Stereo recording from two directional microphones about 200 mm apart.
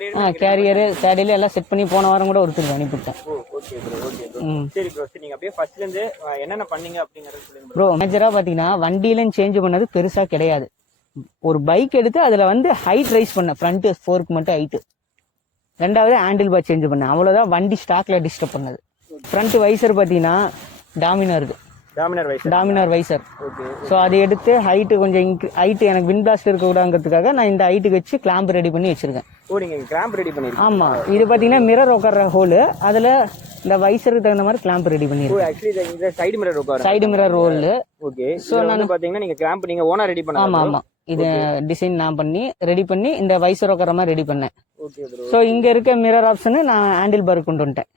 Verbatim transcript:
ஆ carrier சேடியில் எல்லாம் set பண்ணி போன வாரம் கூட ஒருத்தருக்கு அனுப்பிவிட்டேன். Okay bro okay bro. சரி ப்ரோ, சரி நீங்கள் அப்படியே ஃபர்ஸ்ட்லேருந்து என்னென்ன பண்ணீங்க அப்படிங்கிறது சொல்லுங்க ப்ரோ. மேஜராக பார்த்தீங்கன்னா வண்டியிலும் சேஞ்ச் பண்ணது பெருசாக கிடையாது. ஒரு பைக் எடுத்து அதில் வந்து ஹைட் ரைஸ் பண்ணேன், ஃப்ரண்ட் ஃபோர்க்கு மட்டும் ஹைட்டு. ரெண்டாவது ஹேண்டில் பார் சேஞ்ச் பண்ணேன், அவ்வளோதான் வண்டி ஸ்டாக்கில் டிஸ்டர்ப் பண்ணது. ஃப்ரண்ட் வைசர் பார்த்தீங்கன்னா டாமினார் இருக்குது, Dominar visor Dominar visor so அதை எடுத்து ஹைட்டு கொஞ்சம் இன்க்ரீ ஹைட்டு எனக்கு விண்ட் பிளாஸ்ட் இருக்கக்கூடாதுங்கிறதுக்காக நான் இந்த ஹைட்டுக்கு வச்சு கிளாம்ப் ரெடி பண்ணி வச்சிருக்கேன். ஓ நீங்கள் கிளாம்ப் ரெடி பண்ணி? ஆமாம், இது பார்த்தீங்கன்னா மிரர் உட்கார ஹோலு, அதில் இந்த வைசருக்கு தகுந்த மாதிரி கிளாம்ப் ரெடி பண்ணிருக்கேன். ஆக்சுவலி இந்த சைடு மிரர் உட்கார side mirror role. Okay, so நான் பார்த்தீங்கன்னா நீங்கள் கிளாம்ப் நீங்கள் ஓனா ரெடி பண்ண? ஆமாம் ஆமாம், இது டிசைன் நான் பண்ணி ரெடி பண்ணி இந்த வைசர் உட்கார மாதிரி ரெடி பண்ணேன். ஸோ இங்கே இருக்க மிரர் ஆப்ஷனு நான் ஹேண்டில் பார் கொண்டு வந்துட்டேன்.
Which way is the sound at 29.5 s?
15° left (ahead or behind).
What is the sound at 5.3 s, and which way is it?
Speech, 15° left (ahead or behind).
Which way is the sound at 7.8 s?
35° left (ahead or behind).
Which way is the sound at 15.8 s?
35° left (ahead or behind).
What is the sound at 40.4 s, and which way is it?
Speech, 30° left (ahead or behind).